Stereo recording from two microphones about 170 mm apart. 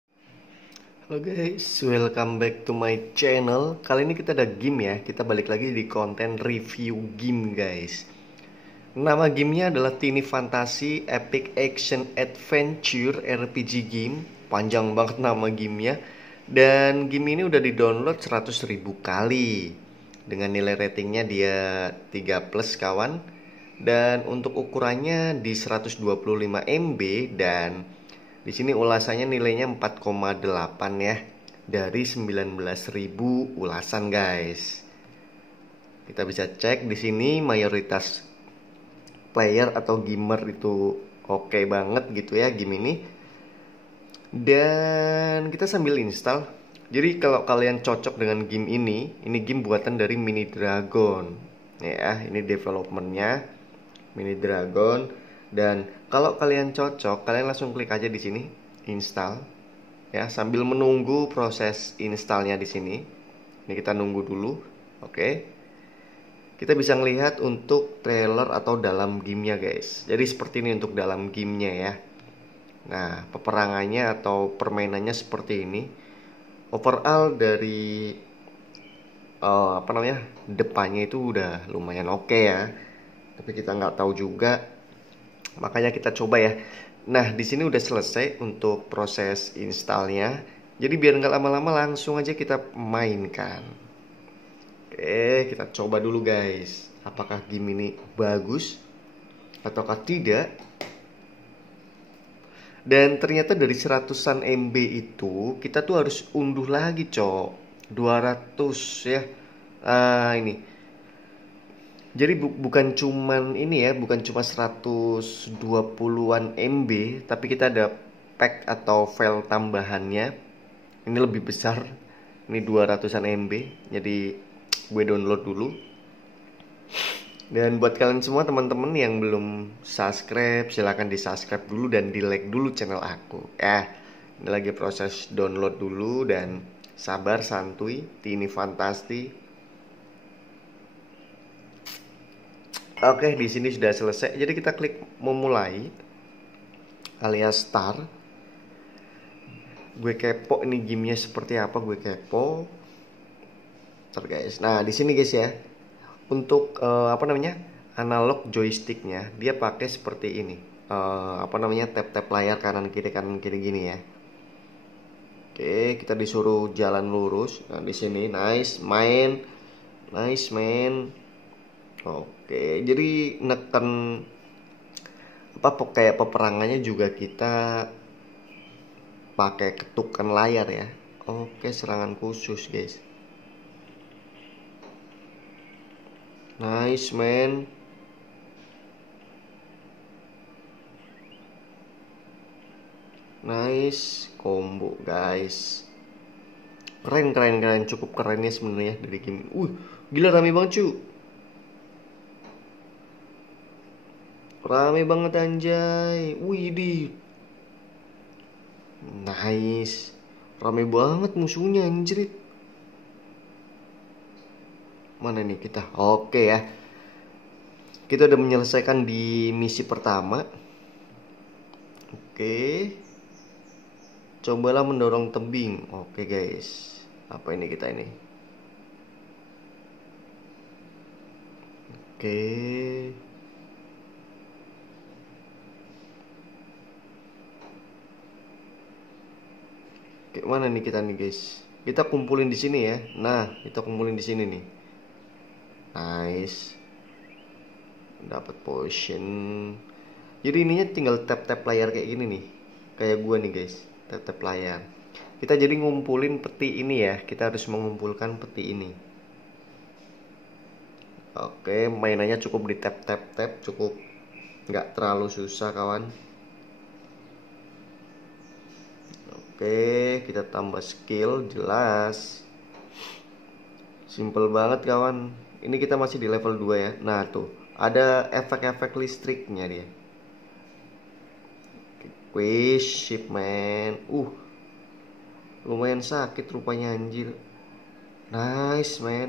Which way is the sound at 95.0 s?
10° left (ahead or behind).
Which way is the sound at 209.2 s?
30° left (ahead or behind).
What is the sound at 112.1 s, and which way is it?
A man's voice, 10° left (ahead or behind).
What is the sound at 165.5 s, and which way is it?
A man's voice, 25° left (ahead or behind).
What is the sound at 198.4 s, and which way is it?
Speech, 30° left (ahead or behind).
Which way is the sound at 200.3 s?
35° left (ahead or behind).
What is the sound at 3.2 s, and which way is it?
A man's voice, 20° left (ahead or behind).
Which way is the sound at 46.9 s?
5° left (ahead or behind).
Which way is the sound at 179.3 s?
30° left (ahead or behind).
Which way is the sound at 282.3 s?
20° left (ahead or behind).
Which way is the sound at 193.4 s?
35° left (ahead or behind).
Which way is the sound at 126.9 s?
35° left (ahead or behind).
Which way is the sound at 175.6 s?
15° left (ahead or behind).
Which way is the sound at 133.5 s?
Centre (ahead or behind).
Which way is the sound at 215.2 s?
35° left (ahead or behind).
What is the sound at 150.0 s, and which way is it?
Speech, 5° left (ahead or behind).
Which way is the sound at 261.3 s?
20° left (ahead or behind).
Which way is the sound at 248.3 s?
30° left (ahead or behind).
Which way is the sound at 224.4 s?
25° left (ahead or behind).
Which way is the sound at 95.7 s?
35° left (ahead or behind).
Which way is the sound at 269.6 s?
20° left (ahead or behind).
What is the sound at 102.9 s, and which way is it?
Speech, 5° left (ahead or behind).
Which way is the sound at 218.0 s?
25° left (ahead or behind).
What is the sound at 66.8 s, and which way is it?
Speech, 10° left (ahead or behind).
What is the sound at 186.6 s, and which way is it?
Speech, 35° left (ahead or behind).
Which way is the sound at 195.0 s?
35° left (ahead or behind).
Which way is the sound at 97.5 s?
15° left (ahead or behind).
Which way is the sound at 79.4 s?
15° left (ahead or behind).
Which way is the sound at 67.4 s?
30° left (ahead or behind).